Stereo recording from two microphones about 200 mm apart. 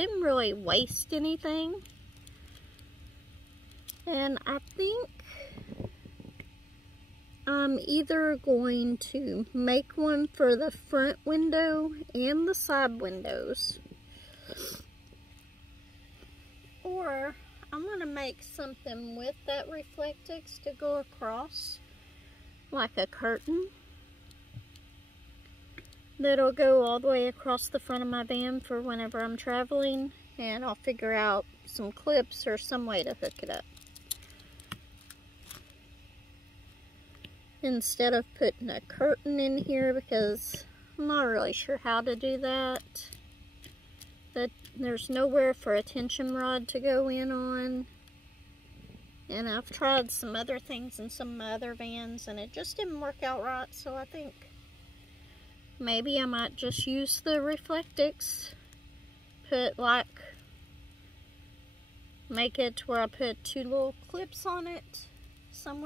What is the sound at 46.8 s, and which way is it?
Speech, 15° right (ahead or behind).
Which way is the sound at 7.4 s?
15° right (ahead or behind).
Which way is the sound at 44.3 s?
5° right (ahead or behind).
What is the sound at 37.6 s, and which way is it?
Speech, 20° right (ahead or behind).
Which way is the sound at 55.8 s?
5° right (ahead or behind).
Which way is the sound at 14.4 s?
20° right (ahead or behind).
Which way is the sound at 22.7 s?
10° right (ahead or behind).